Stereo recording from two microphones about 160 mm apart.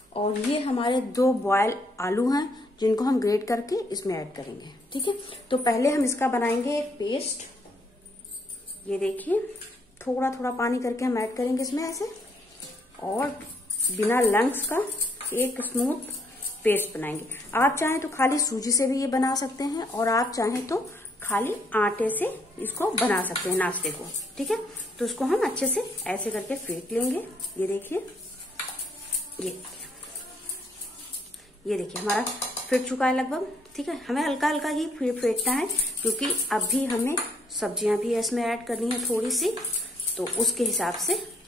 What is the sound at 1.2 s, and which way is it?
Speech, 15° left (ahead or behind).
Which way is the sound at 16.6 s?
15° left (ahead or behind).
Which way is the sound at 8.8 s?
5° left (ahead or behind).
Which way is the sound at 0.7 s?
30° left (ahead or behind).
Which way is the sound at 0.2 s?
35° left (ahead or behind).